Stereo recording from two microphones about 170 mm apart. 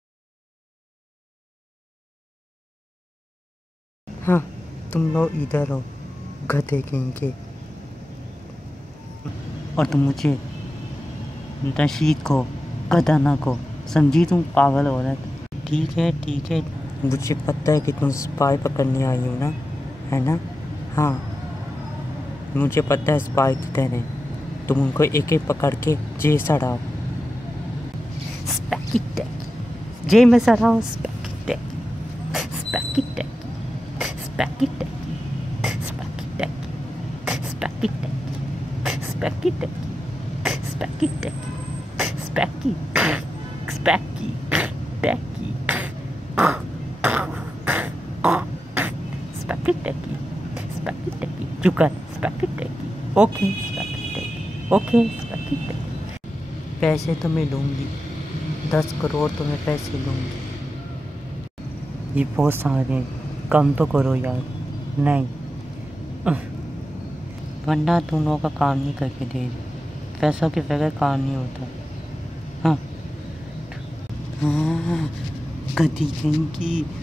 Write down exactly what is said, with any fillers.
हाँ, तुम लोग इधर हो, गधे कहीं के। और तुम मुझे रशीद को गधा ना को समझी, तुम पागल हो रहा है। ठीक है ठीक है, मुझे पता है कि तुम स्पाई पकड़ने आई हो ना, है ना? हाँ, मुझे पता है स्पाई कितने हैं। तुम उनको एक एक पकड़ के जे सड़ाओ। स्पैकी टैकी जे में सड़ाओ। स्पैकी tacky स्पैकी tacky स्पैकी tacky स्पैकी tacky स्पैकी tacky स्पैकी tacky स्पैकी tacky स्पैकी स्पैकी tacky स्पैकी tacky स्पैकी tacky चुप कर। स्पैकी tacky okay स्पैकी tacky okay स्पैकी tacky. पैसे तो मैं लूँगी, दस करोड़ तो मैं पैसे लूँगी। ये बहुत सारे, कम तो करो यार। नहीं, वरना तुम लोगों का काम नहीं करके दे। पैसों के बगैर काम नहीं होता। हाँ हाँ, गधी कहीं की।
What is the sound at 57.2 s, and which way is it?
Speech, 15° left (ahead or behind).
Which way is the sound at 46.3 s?
10° right (ahead or behind).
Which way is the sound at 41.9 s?
5° right (ahead or behind).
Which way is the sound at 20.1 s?
15° left (ahead or behind).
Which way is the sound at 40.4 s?
5° right (ahead or behind).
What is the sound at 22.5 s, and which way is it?
Speech, 10° left (ahead or behind).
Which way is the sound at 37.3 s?
5° right (ahead or behind).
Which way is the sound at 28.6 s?
5° left (ahead or behind).